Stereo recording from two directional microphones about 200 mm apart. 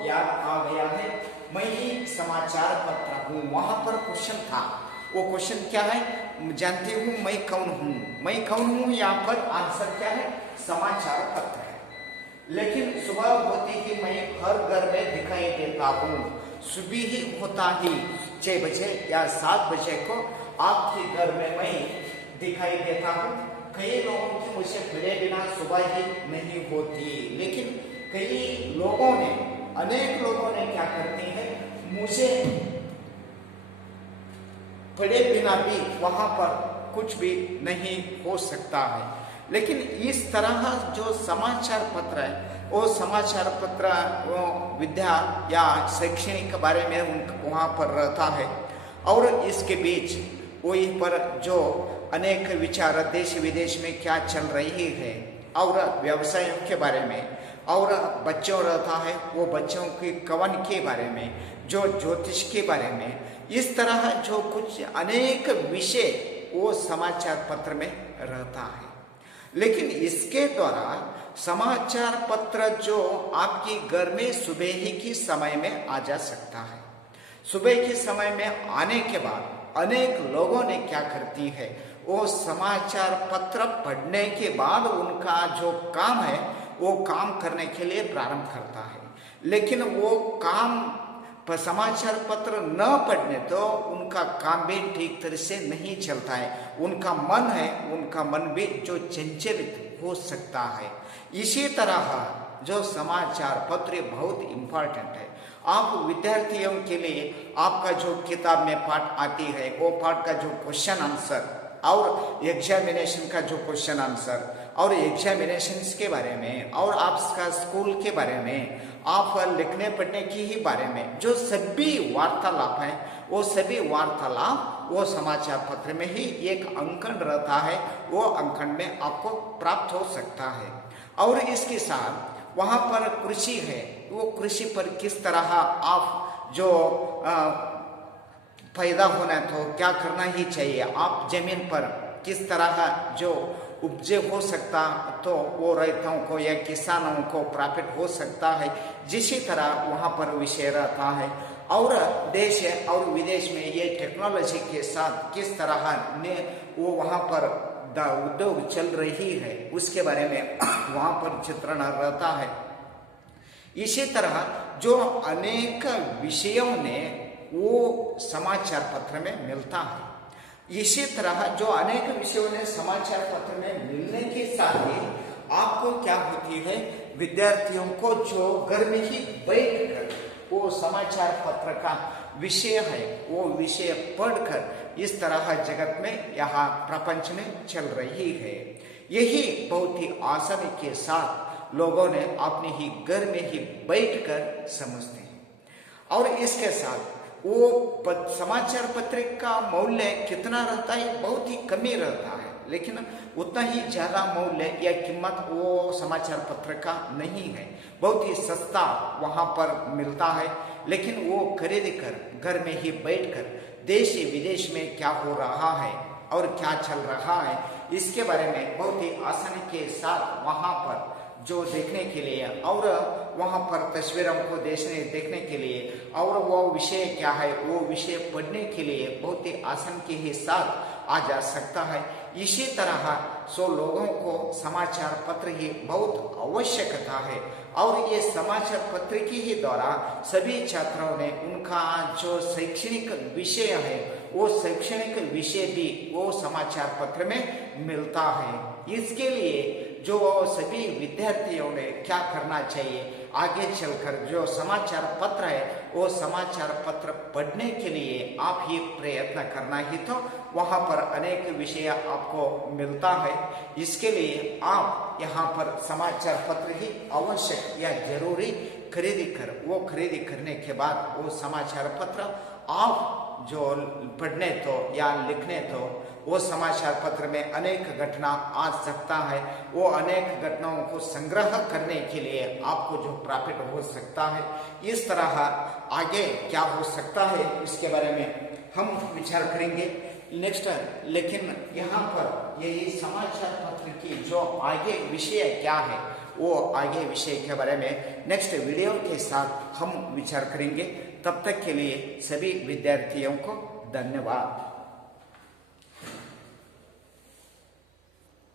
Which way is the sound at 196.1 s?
5° right (ahead or behind).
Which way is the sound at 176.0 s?
30° left (ahead or behind).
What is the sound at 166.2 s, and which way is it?
A man's voice, centre (ahead or behind).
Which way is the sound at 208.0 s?
5° right (ahead or behind).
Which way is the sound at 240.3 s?
5° right (ahead or behind).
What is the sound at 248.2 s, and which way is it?
A man's voice, 5° right (ahead or behind).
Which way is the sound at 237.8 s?
5° right (ahead or behind).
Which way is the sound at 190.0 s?
5° right (ahead or behind).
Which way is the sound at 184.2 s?
10° right (ahead or behind).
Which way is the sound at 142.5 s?
Centre (ahead or behind).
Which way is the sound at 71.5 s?
Centre (ahead or behind).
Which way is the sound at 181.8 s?
10° left (ahead or behind).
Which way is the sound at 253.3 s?
5° right (ahead or behind).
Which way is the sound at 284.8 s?
Centre (ahead or behind).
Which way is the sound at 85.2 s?
5° right (ahead or behind).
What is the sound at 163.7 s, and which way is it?
A man's voice, centre (ahead or behind).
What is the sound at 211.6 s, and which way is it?
A man's voice, 5° right (ahead or behind).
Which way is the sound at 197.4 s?
5° right (ahead or behind).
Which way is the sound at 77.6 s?
5° right (ahead or behind).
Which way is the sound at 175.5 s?
45° left (ahead or behind).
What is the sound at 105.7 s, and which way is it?
A man's voice, 5° right (ahead or behind).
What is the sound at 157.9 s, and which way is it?
A man's voice, 10° right (ahead or behind).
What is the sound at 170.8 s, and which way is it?
A man's voice, centre (ahead or behind).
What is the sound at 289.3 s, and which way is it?
A man's voice, 55° left (ahead or behind).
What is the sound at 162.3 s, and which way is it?
A man's voice, centre (ahead or behind).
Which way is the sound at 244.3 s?
10° right (ahead or behind).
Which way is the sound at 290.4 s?
25° left (ahead or behind).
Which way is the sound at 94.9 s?
5° right (ahead or behind).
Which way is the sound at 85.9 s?
Centre (ahead or behind).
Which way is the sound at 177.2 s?
10° left (ahead or behind).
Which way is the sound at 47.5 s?
Centre (ahead or behind).